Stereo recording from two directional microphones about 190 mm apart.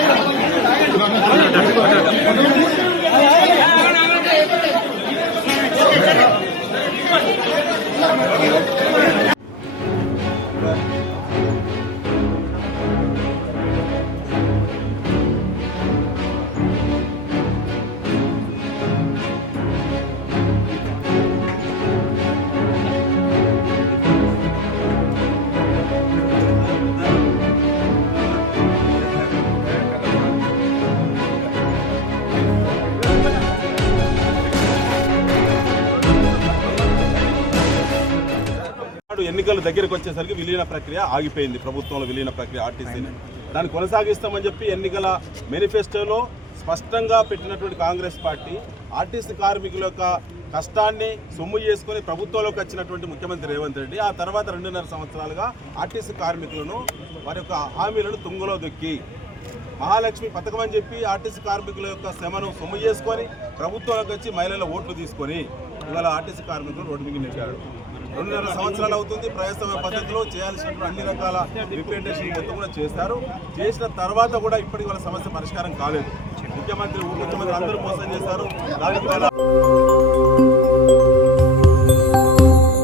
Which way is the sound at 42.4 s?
15° right (ahead or behind).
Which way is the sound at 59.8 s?
20° right (ahead or behind).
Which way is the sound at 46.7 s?
10° right (ahead or behind).